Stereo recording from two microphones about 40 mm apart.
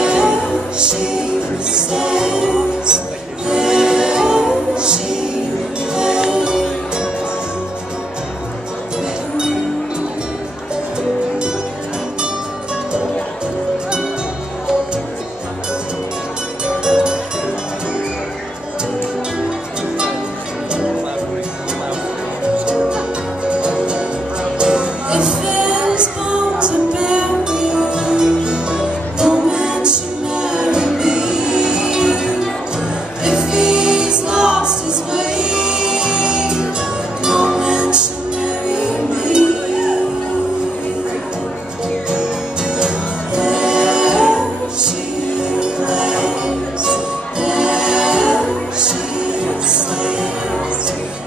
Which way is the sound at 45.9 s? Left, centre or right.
Right.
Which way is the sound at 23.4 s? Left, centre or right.
Right.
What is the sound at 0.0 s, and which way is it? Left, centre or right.
Music, right.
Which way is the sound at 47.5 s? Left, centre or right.
Right.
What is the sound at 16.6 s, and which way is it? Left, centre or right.
Music, right.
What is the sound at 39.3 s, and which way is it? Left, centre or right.
Music, right.